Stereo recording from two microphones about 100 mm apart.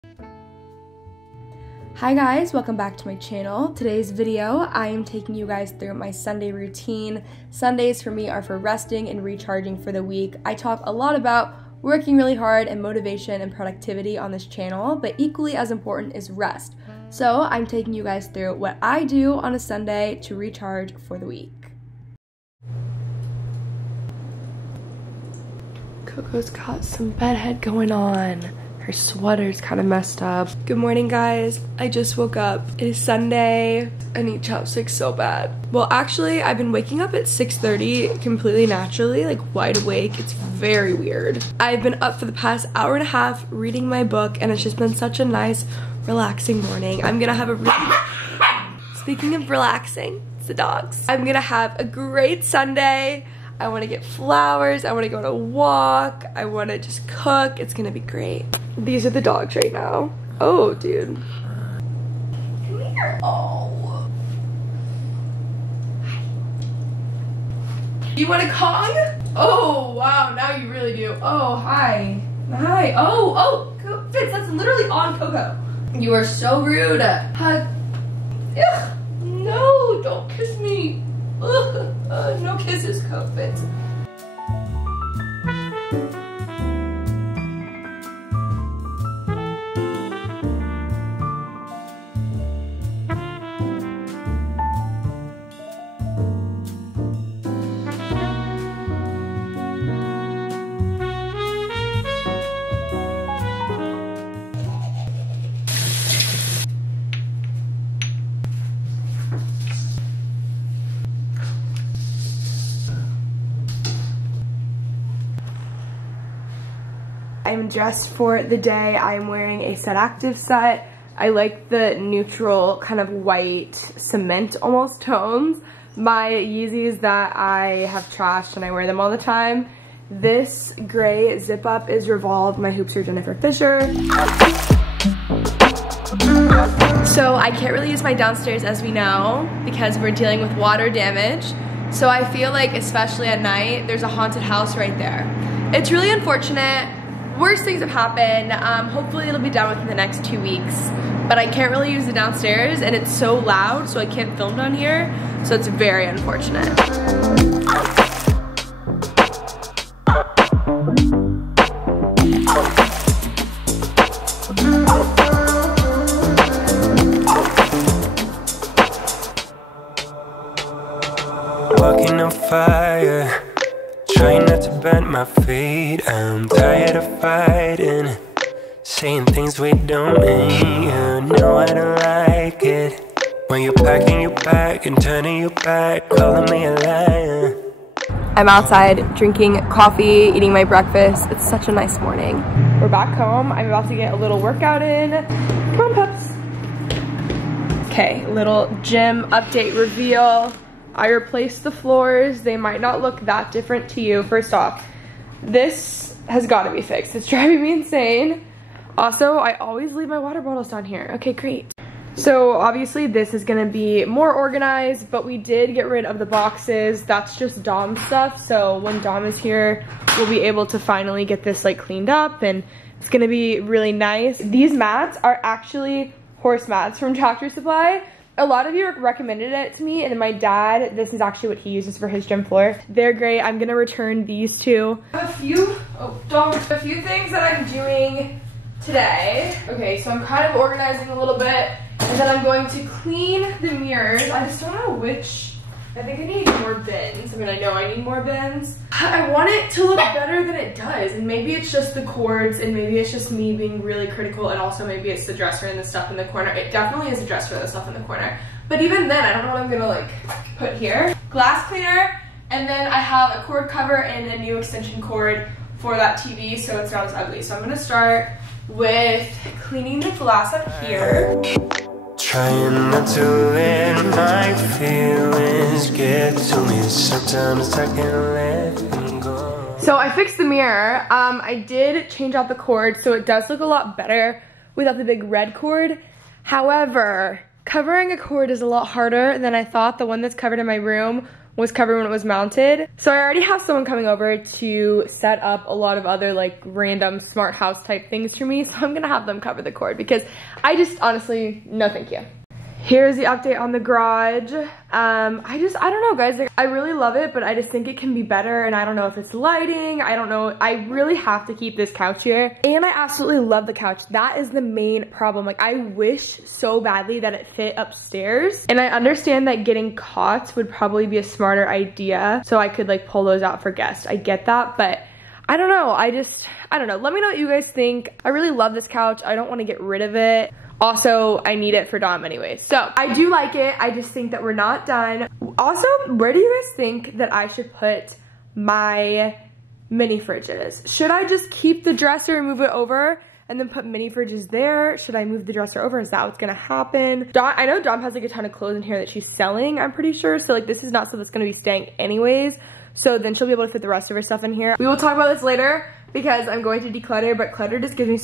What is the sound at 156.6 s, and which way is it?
Music, centre (ahead or behind).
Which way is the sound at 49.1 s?
15° right (ahead or behind).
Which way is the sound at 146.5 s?
15° right (ahead or behind).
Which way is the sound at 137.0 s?
15° right (ahead or behind).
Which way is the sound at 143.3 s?
10° left (ahead or behind).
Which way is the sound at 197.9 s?
15° left (ahead or behind).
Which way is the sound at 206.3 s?
15° right (ahead or behind).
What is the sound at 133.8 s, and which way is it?
Music, centre (ahead or behind).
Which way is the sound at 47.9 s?
20° right (ahead or behind).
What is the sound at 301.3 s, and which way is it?
A woman's voice, 10° left (ahead or behind).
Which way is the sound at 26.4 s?
10° right (ahead or behind).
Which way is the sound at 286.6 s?
20° right (ahead or behind).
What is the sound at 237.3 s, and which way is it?
A woman's voice, 20° right (ahead or behind).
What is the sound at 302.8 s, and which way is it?
A woman's voice, 15° right (ahead or behind).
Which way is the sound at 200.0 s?
15° left (ahead or behind).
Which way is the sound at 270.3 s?
15° left (ahead or behind).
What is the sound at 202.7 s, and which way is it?
A woman's voice, 20° right (ahead or behind).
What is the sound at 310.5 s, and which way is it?
A woman's voice, 15° right (ahead or behind).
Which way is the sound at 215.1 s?
15° right (ahead or behind).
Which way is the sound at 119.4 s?
30° right (ahead or behind).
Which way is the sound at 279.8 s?
20° right (ahead or behind).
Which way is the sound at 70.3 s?
20° right (ahead or behind).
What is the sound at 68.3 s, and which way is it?
Speech, 15° right (ahead or behind).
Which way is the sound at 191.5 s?
10° right (ahead or behind).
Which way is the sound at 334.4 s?
20° right (ahead or behind).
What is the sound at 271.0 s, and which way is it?
Music, centre (ahead or behind).